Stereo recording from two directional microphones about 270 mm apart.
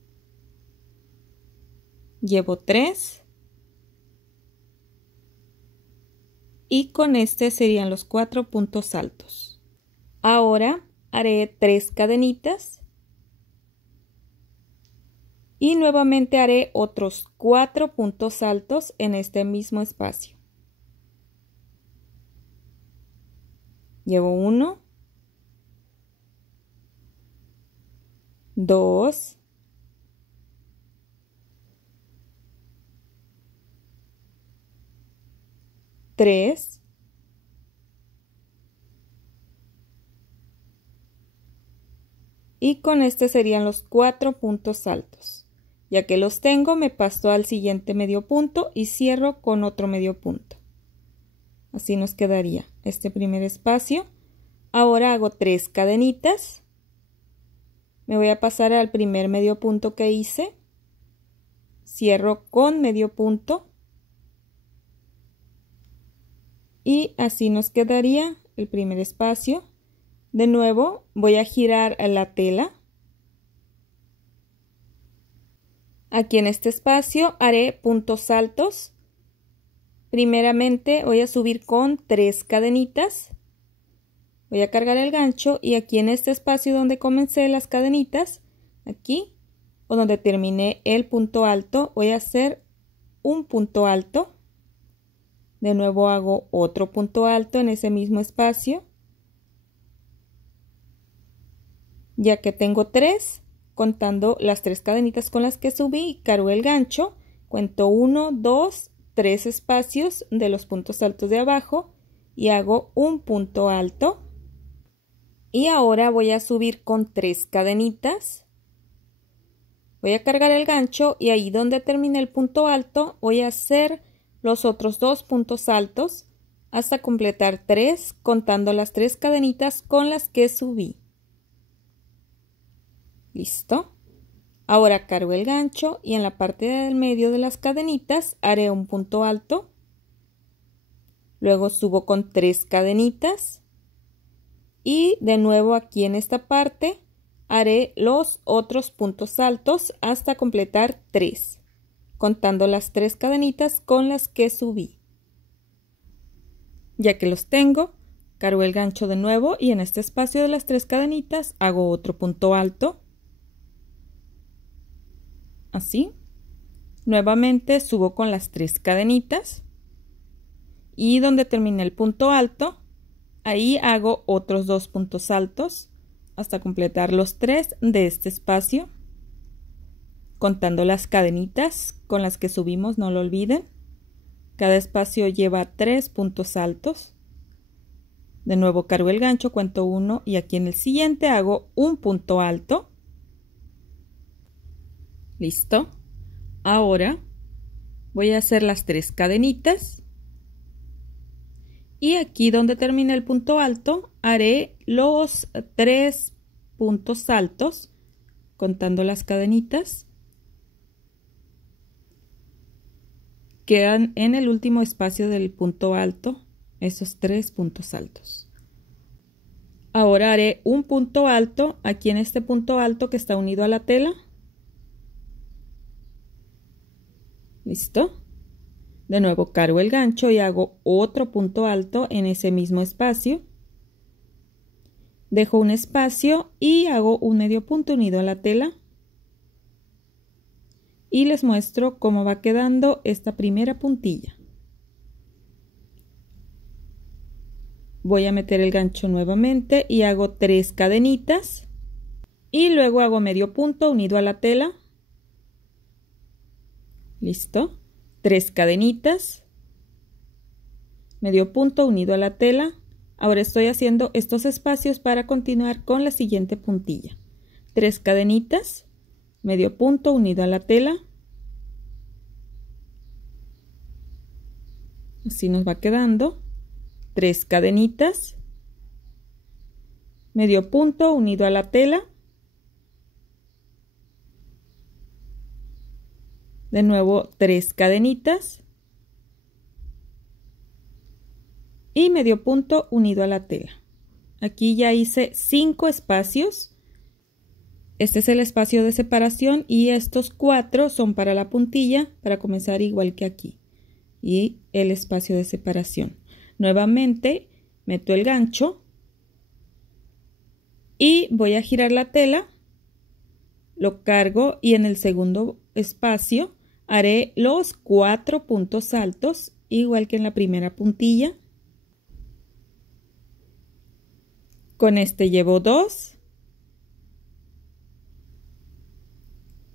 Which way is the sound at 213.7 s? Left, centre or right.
Left.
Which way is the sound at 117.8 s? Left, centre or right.
Left.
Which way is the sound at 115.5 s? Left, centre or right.
Left.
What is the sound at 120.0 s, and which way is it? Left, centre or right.
Speech, left.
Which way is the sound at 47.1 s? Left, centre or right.
Left.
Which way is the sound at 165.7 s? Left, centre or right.
Left.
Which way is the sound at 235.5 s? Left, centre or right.
Left.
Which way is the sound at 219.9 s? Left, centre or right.
Left.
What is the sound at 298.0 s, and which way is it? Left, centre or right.
Speech, left.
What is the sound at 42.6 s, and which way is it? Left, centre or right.
Speech, left.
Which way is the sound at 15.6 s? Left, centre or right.
Left.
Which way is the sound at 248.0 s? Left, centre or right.
Left.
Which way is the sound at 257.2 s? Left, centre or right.
Left.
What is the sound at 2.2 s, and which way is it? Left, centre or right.
Speech, left.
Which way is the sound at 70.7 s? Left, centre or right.
Left.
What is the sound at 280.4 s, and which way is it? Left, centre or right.
Speech, left.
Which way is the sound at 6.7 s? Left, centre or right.
Left.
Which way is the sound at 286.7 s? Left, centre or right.
Left.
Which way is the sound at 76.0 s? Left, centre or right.
Left.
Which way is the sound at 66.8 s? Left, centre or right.
Left.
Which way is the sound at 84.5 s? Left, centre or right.
Left.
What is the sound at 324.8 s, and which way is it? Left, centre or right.
Speech, left.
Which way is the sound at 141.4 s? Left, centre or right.
Left.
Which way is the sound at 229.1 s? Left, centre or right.
Left.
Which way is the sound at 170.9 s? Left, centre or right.
Left.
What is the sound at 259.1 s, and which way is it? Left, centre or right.
Speech, left.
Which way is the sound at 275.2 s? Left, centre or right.
Left.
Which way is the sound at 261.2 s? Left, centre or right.
Left.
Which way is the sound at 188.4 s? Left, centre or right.
Left.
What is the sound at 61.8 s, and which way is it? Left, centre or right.
Speech, left.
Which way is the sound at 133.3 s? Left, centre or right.
Left.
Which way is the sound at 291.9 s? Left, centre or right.
Left.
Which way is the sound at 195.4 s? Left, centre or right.
Left.